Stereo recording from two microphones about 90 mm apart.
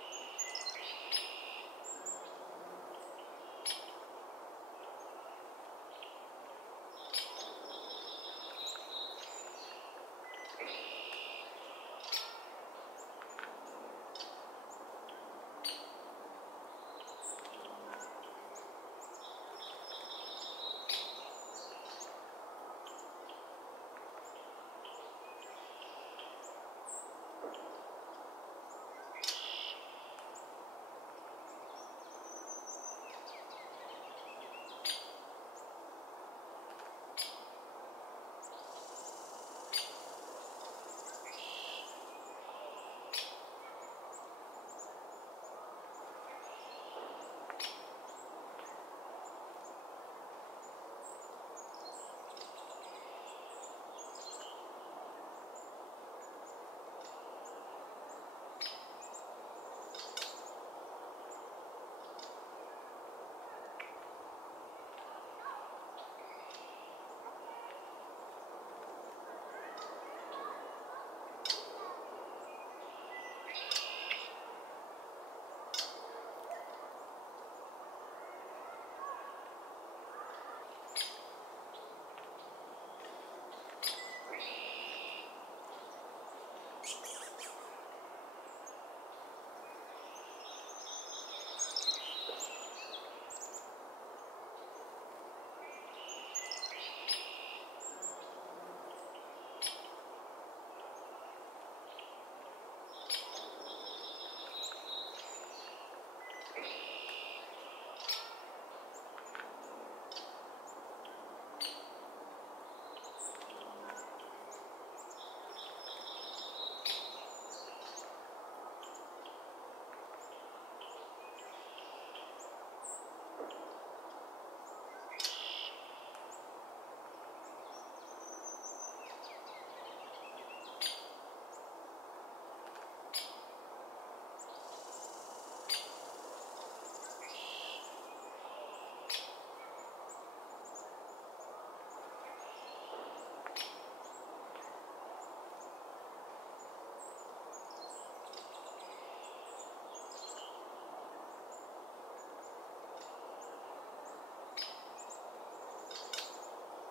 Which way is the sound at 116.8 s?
25° left (ahead or behind).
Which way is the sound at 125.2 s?
Centre (ahead or behind).